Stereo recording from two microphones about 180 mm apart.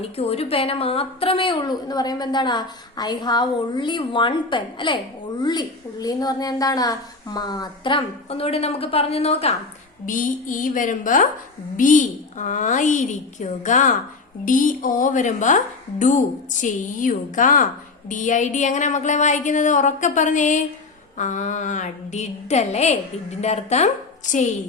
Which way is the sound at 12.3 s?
45° left (ahead or behind).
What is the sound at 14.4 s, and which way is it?
A woman's voice, 45° left (ahead or behind).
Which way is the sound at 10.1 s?
45° left (ahead or behind).